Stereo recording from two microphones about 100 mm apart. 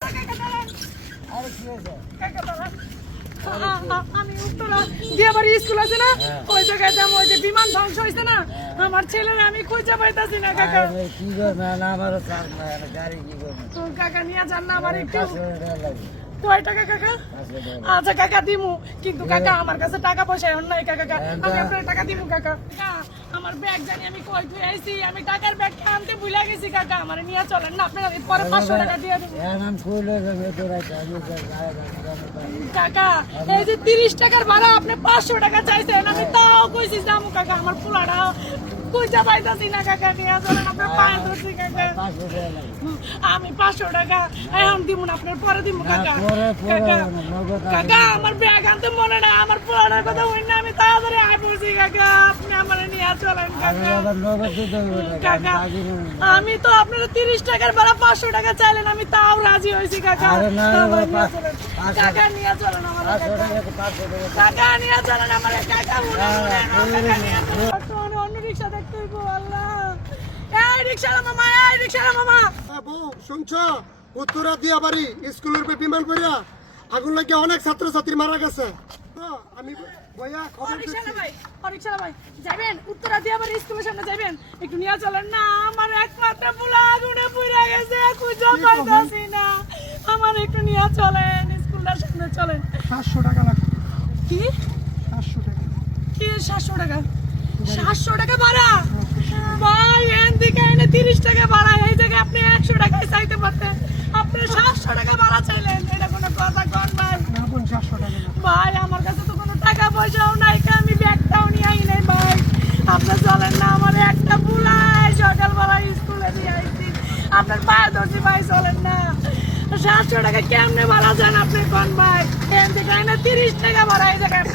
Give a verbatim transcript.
আমি উত্তরা যে আমার স্কুল আছে না ওই জায়গায় যাবো, ওই যে বিমান ধ্বংস হয়েছে না, আমার ছেলেরা আমি খুঁজে পাইতাছি না কাকা। কি করবেন আমার গাড়ি কি করবেন কাকা, নিয়ে যান না আমার একটু। কয় টাকা কাকা? আচ্ছা কাকা দিমু, কিন্তু কাকা আমার কাছে টাকা পয়সা এখন নাই কাকা, আমি আপনার টাকা দিমু কাকা। আমার ব্যাগ জানি আমি কই তুই আইছি, আমি টাকার ব্যাগ আনতে ভুলে গেছি কাকা, আমার নিয়ে চলেন না, আপনার পরে পাঁচশো টাকা দিয়ে দেবো কাকা। এই যে তিরিশ টাকার ভাড়া আপনি পাঁচশো টাকা চাইছেন, আমি তাও কইছি যাবো কাকা, আমার পোলাটা কইটা পাইতাছি না কাকা, নিয়ে চলেন আপনার পায়ে ধরছি কাকা। আমি পাঁচশো টাকা এখন দিব না, আপনার পরে দিব কাকা। কাকা আমার ব্যাগ আনতে মনে নাই, আমার পোলাটার কথা বলি না, আমি তাড়াতাড়ি আয় পড়ছি কাকা, আপনি আমার নিয়ে চলেন কাকা। আমি তো আপনার তিরিশ টাকার ভাড়া পাঁচশো টাকা চাইলেন, আমি তাও রাজি হয়েছি কাকা। কাকা নিয়ে চলেন আমার কাকা, নিয়ে চলেন আমার কাকা, অন্য রিক্সা দেখতে হইব। আল্লাহ এই রিক্সার মামা, এই রিক্সার মামা। বউ শুনছো, উত্তরা দিয়া বাড়ি স্কুলের উপরে বিমান পড়িয়া আগুন লাগে অনেক ছাত্র ছাত্রী মারা গেছে। আমি বইয়া খবর দিচ্ছি। ভাই রিক্সা ভাই যাবেন উত্তরা দিয়া বাড়ি স্কুলের সামনে যাবেন, একটু নিয়ে চলেন না, আমার একমাত্র পোলা আগুনে পুড়ে গেছে, খুঁজে পাইতাছি না, আমার একটু নিয়ে চলেন স্কুলের সামনে চলেন। সাতশো টাকা লাগবে। কি সাতশো টাকা? কি সাতশো টাকা? সাতশো টাকা ভাড়া ভাই, এন দিকে এনে তিরিশ টাকা ভাড়া, এই জায়গায় আপনি একশো টাকায় চাইতে পারতেন, আপনি সাতশো টাকা ভাড়া চাইলেন, এটা কোনো কথা কোন ভাই? ভাই আমার কাছে তো কোনো টাকা পয়সাও নাই, আমি ব্যাগটাও নিয়ে আই নাই ভাই, আপনি চলেন না, আমার একটা বুলাই সকালবেলা স্কুলে দিয়ে আইছি, আপনার পায়ে ধরছি ভাই, চলেন না। সাতশো টাকা কেমনে ভাড়া যান আপনি কোন ভাই? এন দিকে এনে তিরিশ টাকা ভাড়া, এই জায়গায়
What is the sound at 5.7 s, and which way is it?
Speech, 25° left (ahead or behind).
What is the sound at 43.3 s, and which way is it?
Speech, 90° left.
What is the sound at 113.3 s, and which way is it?
Vehicle, 40° left (ahead or behind).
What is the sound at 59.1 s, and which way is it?
Speech, 90° left.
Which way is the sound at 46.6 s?
75° left (ahead or behind).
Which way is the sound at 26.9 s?
65° left (ahead or behind).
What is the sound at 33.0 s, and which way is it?
Speech, 60° left (ahead or behind).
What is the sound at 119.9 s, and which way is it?
Speech, 55° left (ahead or behind).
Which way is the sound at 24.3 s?
60° left (ahead or behind).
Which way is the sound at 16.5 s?
45° left (ahead or behind).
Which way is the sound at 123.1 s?
40° left (ahead or behind).